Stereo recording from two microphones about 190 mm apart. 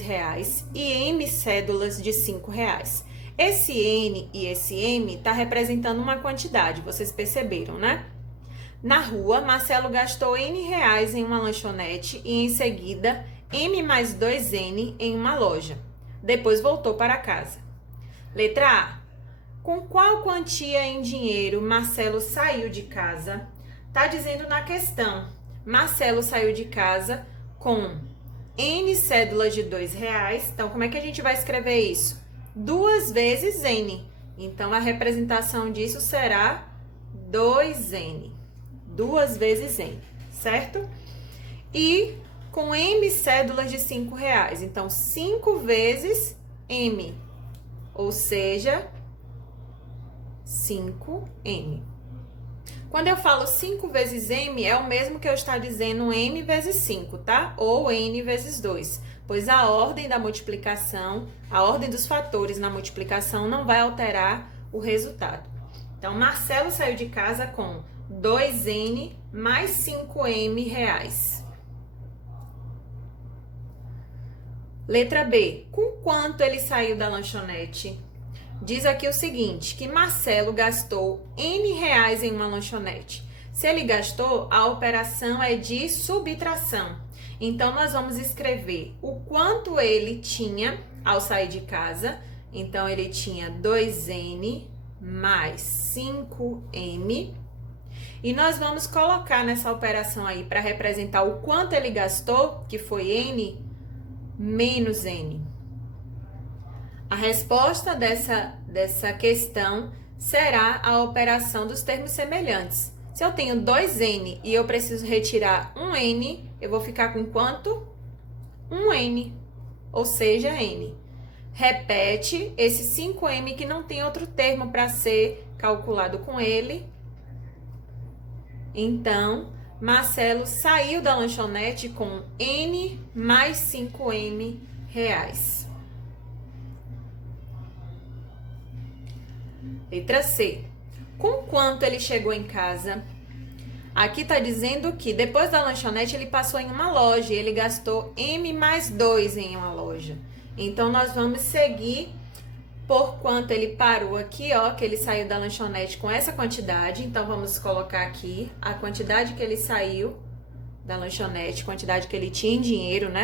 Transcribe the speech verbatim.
reais e M cédulas de cinco reais. Esse N e esse M está representando uma quantidade, vocês perceberam, né? Na rua, Marcelo gastou N reais em uma lanchonete e em seguida M mais dois N em uma loja. Depois voltou para casa. Letra A. Com qual quantia em dinheiro Marcelo saiu de casa? Tá dizendo na questão. Marcelo saiu de casa com N cédulas de dois reais. Então, como é que a gente vai escrever isso? Duas vezes N. Então, a representação disso será dois N. Duas vezes N, certo? E com M cédulas de cinco reais. Então, cinco vezes M. Ou seja, cinco M. Quando eu falo cinco vezes M, é o mesmo que eu estar dizendo M vezes cinco, tá? Ou N vezes dois. Pois a ordem da multiplicação, a ordem dos fatores na multiplicação não vai alterar o resultado. Então, Marcelo saiu de casa com dois N mais cinco M reais. Letra B. Com quanto ele saiu da lanchonete? Diz aqui o seguinte, que Marcelo gastou N reais em uma lanchonete. Se ele gastou, a operação é de subtração. Então, nós vamos escrever o quanto ele tinha ao sair de casa. Então, ele tinha dois N mais cinco M. E nós vamos colocar nessa operação aí, para representar o quanto ele gastou, que foi N, menos N. A resposta dessa, dessa questão será a operação dos termos semelhantes. Se eu tenho dois N e eu preciso retirar um N, eu vou ficar com quanto? um N, ou seja, N. Repete esse cinco M que não tem outro termo para ser calculado com ele. Então, Marcelo saiu da lanchonete com N mais cinco M reais. Letra C. Com quanto ele chegou em casa? Aqui tá dizendo que depois da lanchonete ele passou em uma loja e ele gastou M mais dois em uma loja. Então, nós vamos seguir por quanto ele parou aqui, ó, que ele saiu da lanchonete com essa quantidade. Então, vamos colocar aqui a quantidade que ele saiu da lanchonete, quantidade que ele tinha em dinheiro, né?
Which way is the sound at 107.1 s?
45° right (ahead or behind).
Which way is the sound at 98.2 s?
45° right (ahead or behind).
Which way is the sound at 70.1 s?
50° right (ahead or behind).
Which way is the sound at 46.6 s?
45° right (ahead or behind).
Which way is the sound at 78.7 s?
45° right (ahead or behind).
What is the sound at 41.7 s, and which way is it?
A woman's voice, 45° right (ahead or behind).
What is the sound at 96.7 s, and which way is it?
A woman's voice, 45° right (ahead or behind).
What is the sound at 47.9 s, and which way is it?
A woman's voice, 45° right (ahead or behind).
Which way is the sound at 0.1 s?
35° right (ahead or behind).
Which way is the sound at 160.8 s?
45° right (ahead or behind).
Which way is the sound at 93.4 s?
50° right (ahead or behind).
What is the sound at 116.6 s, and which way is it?
A woman's voice, 50° right (ahead or behind).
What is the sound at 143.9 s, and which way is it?
A woman's voice, 45° right (ahead or behind).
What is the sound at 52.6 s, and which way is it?
A woman's voice, 40° right (ahead or behind).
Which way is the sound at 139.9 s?
40° right (ahead or behind).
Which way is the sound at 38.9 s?
35° right (ahead or behind).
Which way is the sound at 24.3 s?
50° right (ahead or behind).